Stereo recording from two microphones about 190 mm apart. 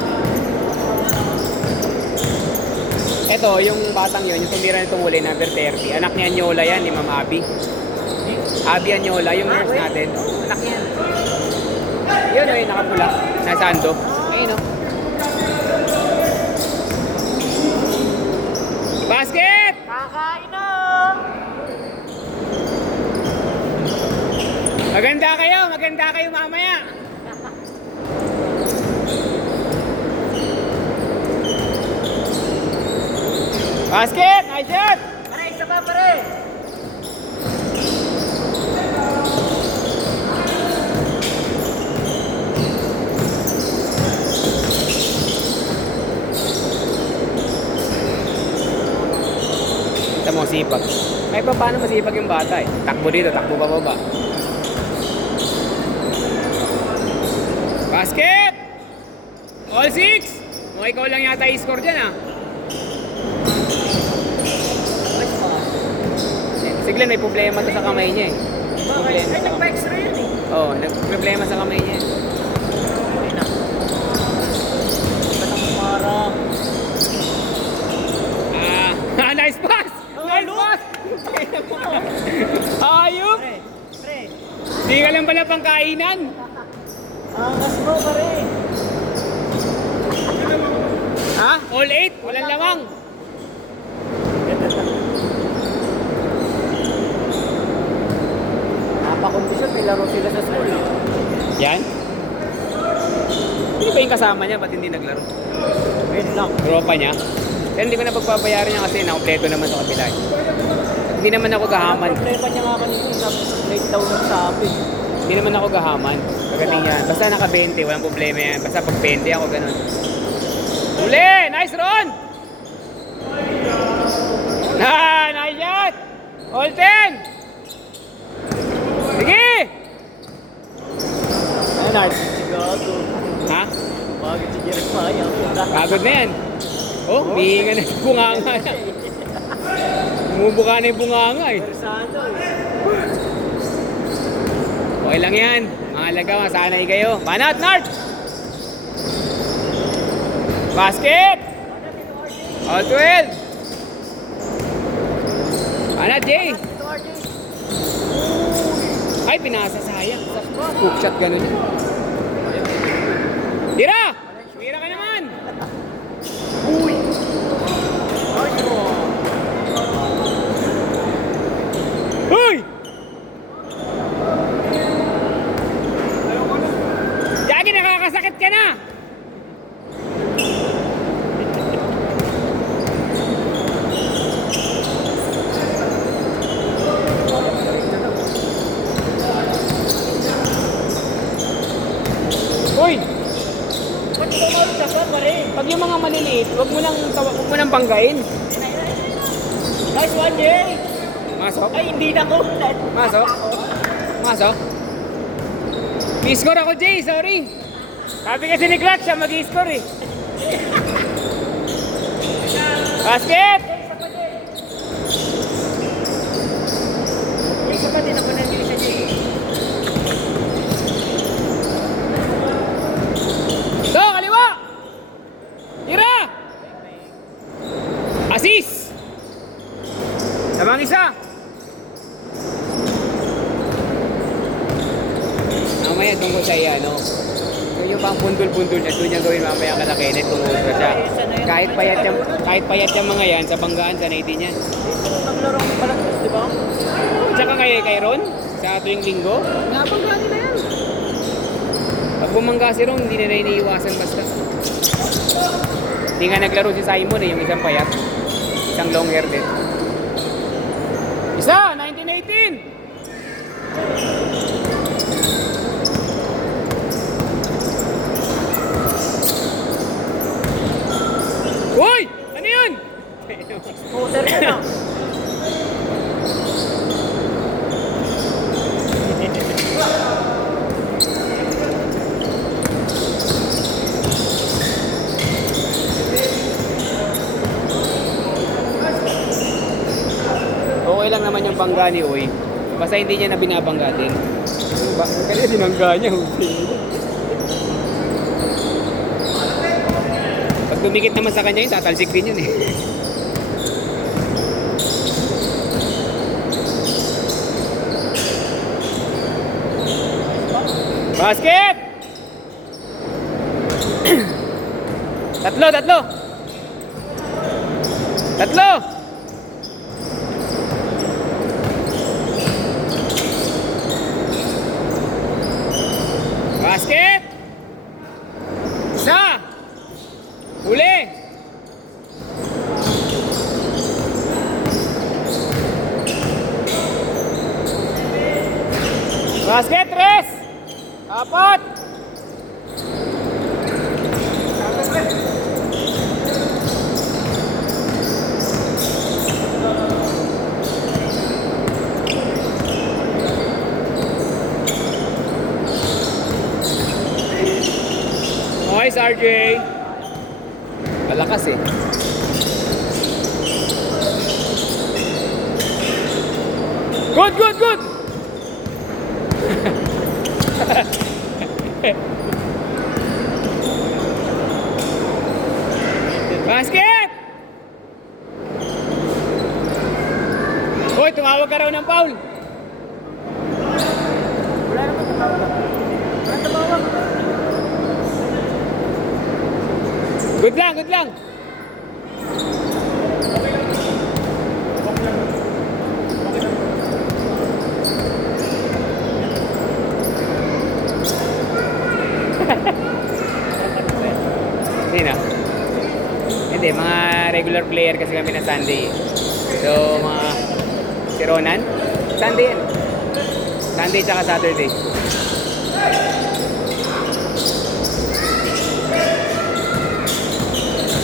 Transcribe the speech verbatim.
Ito, yung batang yun, yung tumira nitong huli number thirty. Anak ni Anyola yan, ni Ma'am Abby. Abby Anyola, yung nurse natin. Oh, anak niyan. Yun o, yung nakapula. Nasa ando. Ayun o. Basket! Kakain na! Maganda kayo, maganda kayo mamaya. Basket! Nice shot! Pare, isa pa pare! Kita mo, sipag. May pa paano masipag yung bata eh. Takbo dito, takbo pa baba. Basket! All six! O, ikaw lang yata i-score dyan ah. Si Glenn, may problema to sa kamay niya eh. Bakit? Ay, nagpa-extra yun eh. Oo, nag-problema sa kamay niya. Ay na. Batang marang. Ah, ah, nice pass! Nice pass! Ayup! Pre, pre. Hindi ka lang pala pang kainan. Angas mo, pare. Ha? All eight? Walang lamang. Napakondisyon, may laro sila sa school. Yan? Hindi ba yung kasama niya? Ba't hindi naglaro? Wait lang. Tropa niya? Pero hindi ko na pagpapayaran niya kasi nakompleto naman sa kabila. Hindi naman ako gahaman. Problema niya nga kanina, late daw ng sabi. Hindi naman ako gahaman. Pagdating yan. Basta naka twenty, walang problema yan. Basta pag twenty ako, ganun. Uli! Nice run! Ah, nice shot! All ten! Sige! Ay, nice. Sigado. Ha? Bagod si Jeremiah. Bagod na yan. Oh, bihinga na yung bunganga na. Bumubuka na yung bunganga eh. Okay lang yan. Mahalaga, masanay kayo. Banat, Nart! Basket! All twelve! Banat, Jay! Ay, pinasa sayang. Hook shot ganun yan. Tira! Tira ka naman! Uy! Uy! Yagi, nakakasakit ka na! Uy! Ba't tumawag ka ba pare? Pag yung mga maliliit, huwag mo nang, huwag mo nang banggain. Nice one, Jay! Masok? Ay, hindi na ko. Masok? Masok? I-score ako, Jay. Sorry. Sabi kasi ni Clutch, siya mag-i-score eh. Basket! Isa pa din ako nangyay sa Jay. Do, kaliwa! Tira! Assist! Lamang isa! Mamaya tungkol sa iya, no? Yun yung pang pundol-pundol na doon niya gawin mamaya ka na Kenneth kung ultra siya. Kahit payat yung, kahit payat yung mga yan, sa banggaan, sanay din yan. Paglarong palagpas, di ba? Tsaka kay, kay Ron, sa tuwing linggo. Napanggaan nila yan. Pag bumangga si Ron, hindi na na iniiwasan basta. Hindi nga naglaro si Simon eh, yung isang payat. Isang long hair din. Isa! nineteen eighteen! Uy! Ano yun? Six-footer yun ah. Okay lang naman yung bangga ni Uy. Basta hindi niya na binabangga din. Kasi binangga niya. Pag dumikit naman sa kanya yun, tatalsik din yun eh. Basket! Tatlo, tatlo! Tatlo! Basket! Isa! Huli! Basket! Tres! Apat! Nice, R J! Malakas eh. Good, good, good! Basket! Hoy, tumawag ka raw ng foul. Wala naman tumawag. Wala tumawag. Good lang, good lang. Hindi na. Hindi, mga regular player kasi kami na Sunday. So, mga si Ronan, Sunday yan. Sunday tsaka Saturday.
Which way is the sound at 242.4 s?
30° left (ahead or behind).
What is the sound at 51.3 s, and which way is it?
Speech, 5° left (ahead or behind).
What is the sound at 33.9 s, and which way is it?
Speech, centre (ahead or behind).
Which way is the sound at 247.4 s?
40° left (ahead or behind).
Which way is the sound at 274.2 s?
40° left (ahead or behind).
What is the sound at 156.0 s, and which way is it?
Basketball bounce, 35° left (ahead or behind).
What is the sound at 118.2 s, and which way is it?
Speech, centre (ahead or behind).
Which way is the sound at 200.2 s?
35° right (ahead or behind).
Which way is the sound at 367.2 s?
5° left (ahead or behind).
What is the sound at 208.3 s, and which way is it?
Speech, 5° left (ahead or behind).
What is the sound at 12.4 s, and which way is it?
Speech, 15° left (ahead or behind).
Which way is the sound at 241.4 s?
15° left (ahead or behind).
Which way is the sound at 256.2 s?
Centre (ahead or behind).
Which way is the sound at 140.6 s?
35° left (ahead or behind).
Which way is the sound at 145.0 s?
60° left (ahead or behind).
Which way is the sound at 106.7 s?
40° left (ahead or behind).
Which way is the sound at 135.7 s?
35° left (ahead or behind).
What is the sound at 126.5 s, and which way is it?
Speech, 10° right (ahead or behind).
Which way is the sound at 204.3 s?
55° left (ahead or behind).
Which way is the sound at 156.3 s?
40° left (ahead or behind).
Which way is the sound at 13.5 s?
Centre (ahead or behind).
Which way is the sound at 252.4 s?
45° left (ahead or behind).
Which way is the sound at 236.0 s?
30° left (ahead or behind).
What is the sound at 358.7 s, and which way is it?
Music, 40° left (ahead or behind).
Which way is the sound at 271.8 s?
40° left (ahead or behind).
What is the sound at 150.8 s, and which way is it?
Speech, centre (ahead or behind).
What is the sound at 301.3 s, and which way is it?
Speech, 55° left (ahead or behind).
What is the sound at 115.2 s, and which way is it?
Speech, 30° left (ahead or behind).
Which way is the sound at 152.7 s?
5° left (ahead or behind).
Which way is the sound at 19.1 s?
50° left (ahead or behind).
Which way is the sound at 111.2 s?
10° right (ahead or behind).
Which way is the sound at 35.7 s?
55° right (ahead or behind).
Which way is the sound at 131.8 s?
20° left (ahead or behind).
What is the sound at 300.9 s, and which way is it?
Speech, 35° left (ahead or behind).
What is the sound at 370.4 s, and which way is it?
Basketball bounce, 25° left (ahead or behind).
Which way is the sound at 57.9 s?
55° left (ahead or behind).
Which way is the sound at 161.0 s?
20° left (ahead or behind).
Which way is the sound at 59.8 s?
65° left (ahead or behind).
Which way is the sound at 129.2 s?
10° left (ahead or behind).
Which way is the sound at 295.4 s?
15° right (ahead or behind).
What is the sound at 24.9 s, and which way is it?
Speech, 65° left (ahead or behind).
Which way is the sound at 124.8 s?
5° left (ahead or behind).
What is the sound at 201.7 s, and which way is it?
Speech, 35° right (ahead or behind).